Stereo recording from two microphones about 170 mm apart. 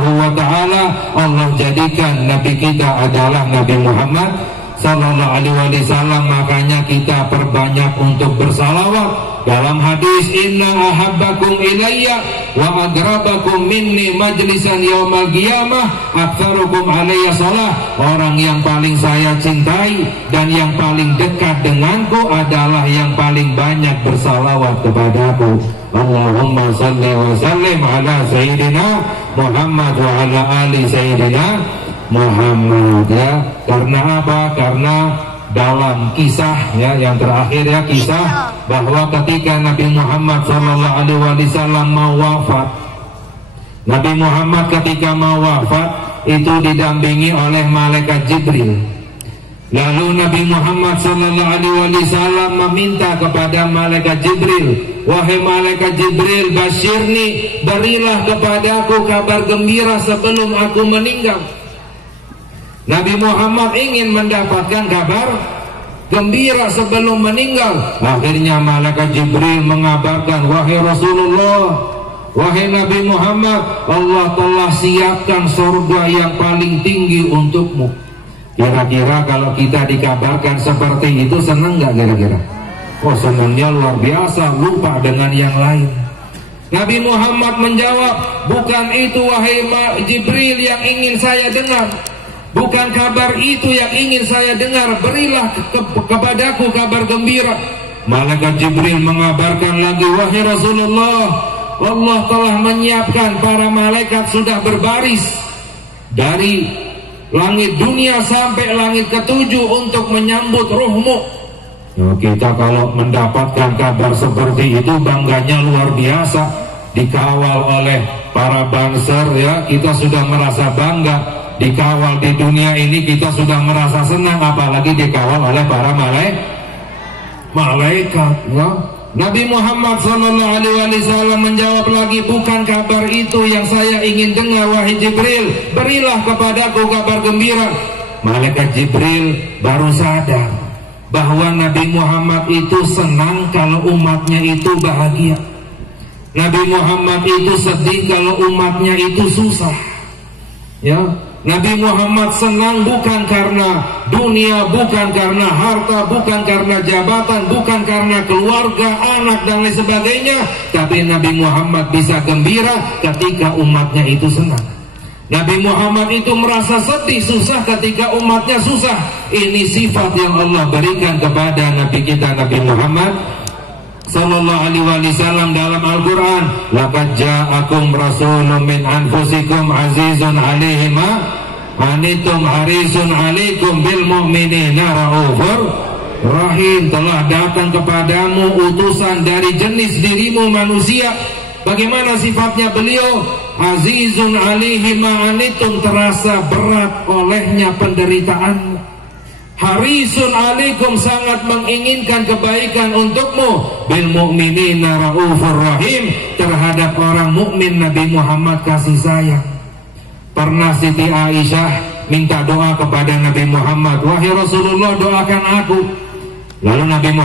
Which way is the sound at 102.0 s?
45° right (ahead or behind).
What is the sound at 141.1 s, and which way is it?
A man's voice, 45° right (ahead or behind).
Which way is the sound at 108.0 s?
50° right (ahead or behind).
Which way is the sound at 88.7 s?
45° right (ahead or behind).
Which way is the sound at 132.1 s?
45° right (ahead or behind).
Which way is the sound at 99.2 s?
50° right (ahead or behind).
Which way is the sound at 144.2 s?
45° right (ahead or behind).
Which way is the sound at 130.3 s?
45° right (ahead or behind).